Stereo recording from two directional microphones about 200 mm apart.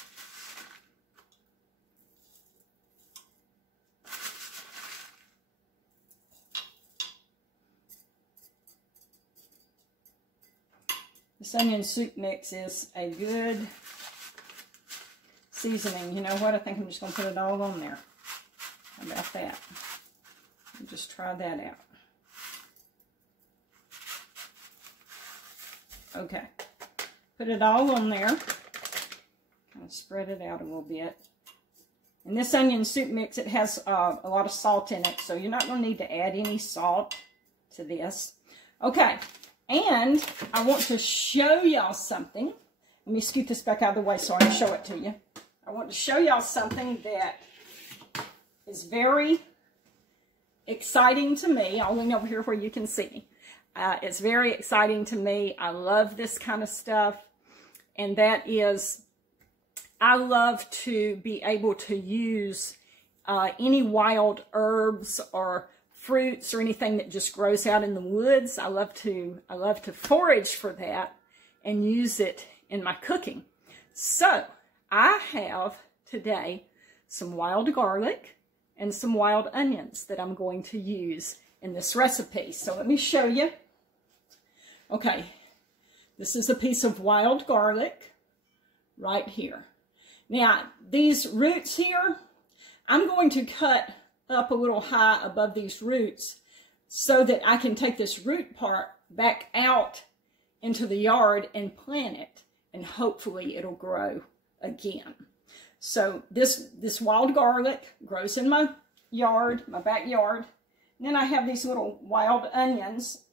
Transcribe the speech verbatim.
This onion soup mix is a good seasoning. You know what? I think I'm just going to put it all on there. How about that? Just try that out. Okay. Put it all on there. Kind of spread it out a little bit. And this onion soup mix, it has uh, a lot of salt in it, so you're not going to need to add any salt to this. Okay. And I want to show y'all something. Let me scoot this back out of the way so I can show it to you. I want to show y'all something that is very exciting to me. I'll lean over here where you can see me. Uh, it's very exciting to me. I love this kind of stuff. And that is, I love to be able to use uh, any wild herbs or fruits or anything that just grows out in the woods. I love to I love to forage for that and use it in my cooking. So I have today some wild garlic and some wild onions that I'm going to use in this recipe. So let me show you. Okay, this is a piece of wild garlic right here. Now these roots here, I'm going to cut up a little high above these roots so that I can take this root part back out into the yard and plant it, and hopefully it'll grow again. So this this wild garlic grows in my yard, my backyard. And then I have these little wild onions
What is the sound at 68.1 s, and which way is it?
A woman's voice, 10° left (ahead or behind).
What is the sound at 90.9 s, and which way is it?
Speech, 25° left (ahead or behind).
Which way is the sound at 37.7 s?
20° left (ahead or behind).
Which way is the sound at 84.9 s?
30° left (ahead or behind).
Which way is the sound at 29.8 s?
15° left (ahead or behind).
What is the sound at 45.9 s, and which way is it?
Speech, 25° left (ahead or behind).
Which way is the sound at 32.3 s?
20° left (ahead or behind).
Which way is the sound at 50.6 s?
25° left (ahead or behind).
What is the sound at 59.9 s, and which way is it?
A woman's voice, 10° left (ahead or behind).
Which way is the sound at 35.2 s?
15° left (ahead or behind).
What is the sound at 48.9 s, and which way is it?
Speech, 20° left (ahead or behind).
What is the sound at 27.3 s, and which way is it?
Speech, 20° left (ahead or behind).